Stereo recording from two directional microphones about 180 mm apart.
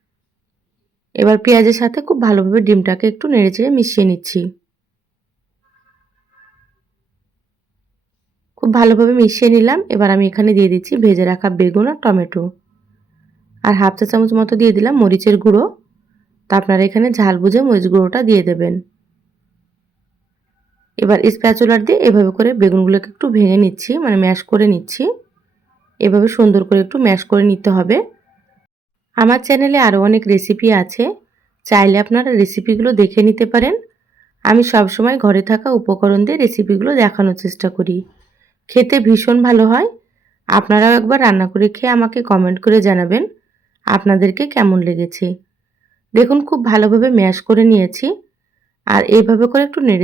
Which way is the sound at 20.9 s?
15° right (ahead or behind).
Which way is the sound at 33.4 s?
15° right (ahead or behind).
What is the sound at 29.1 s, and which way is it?
Speech, 20° right (ahead or behind).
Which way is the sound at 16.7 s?
15° right (ahead or behind).